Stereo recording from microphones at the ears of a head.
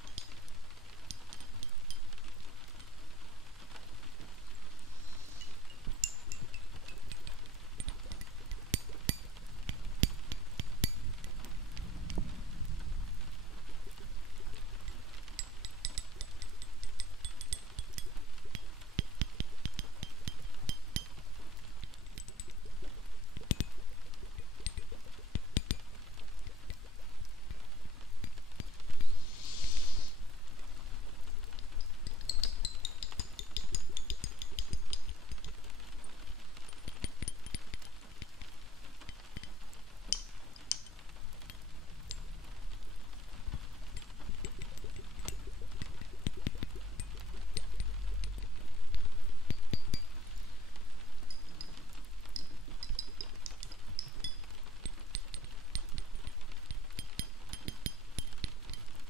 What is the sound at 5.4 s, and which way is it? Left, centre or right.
Wind chime, right.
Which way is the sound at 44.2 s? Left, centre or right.
Left.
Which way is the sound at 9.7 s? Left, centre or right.
Right.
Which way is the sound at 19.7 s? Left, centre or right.
Right.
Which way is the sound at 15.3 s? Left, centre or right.
Right.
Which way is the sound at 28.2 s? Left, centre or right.
Left.